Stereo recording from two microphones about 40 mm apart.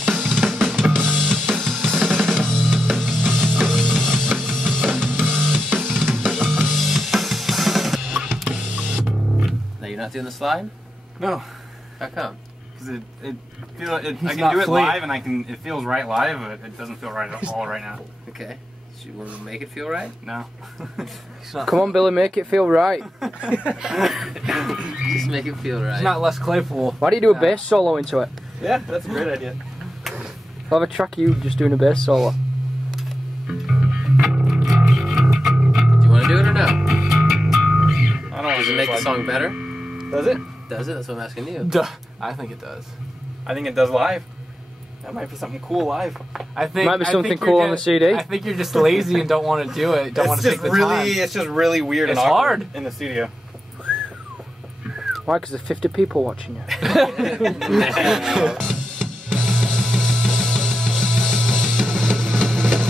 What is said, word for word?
Now you're not doing the slide? No. How come? Because it, it feel it. I can do it fleet. live, and I can. It feels right live, but it doesn't feel right at all right now. Okay. So you want to make it feel right? No. Come on, Billy, make it feel right. Just make it feel right. It's not Les Claypool. Why do you do a bass solo into it? Yeah, that's a great idea. I'll have a track of you just doing a bass solo. Do you want to do it or no? I don't want to. Does it make the song better? Does it? Does it? That's what I'm asking you. Duh. I think it does. I think it does live. That might be something cool live. I think might be something cool on the C D. I think you're just lazy and don't want to do it. Don't want to take the really, time. It's just really weird it's and awkward hard in the studio. Why? Because there's fifty people watching you.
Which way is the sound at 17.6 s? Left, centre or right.
Centre.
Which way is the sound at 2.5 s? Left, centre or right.
Centre.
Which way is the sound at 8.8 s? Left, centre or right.
Centre.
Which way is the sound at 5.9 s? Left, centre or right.
Centre.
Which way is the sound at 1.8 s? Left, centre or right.
Right.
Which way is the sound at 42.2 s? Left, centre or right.
Centre.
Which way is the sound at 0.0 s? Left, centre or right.
Right.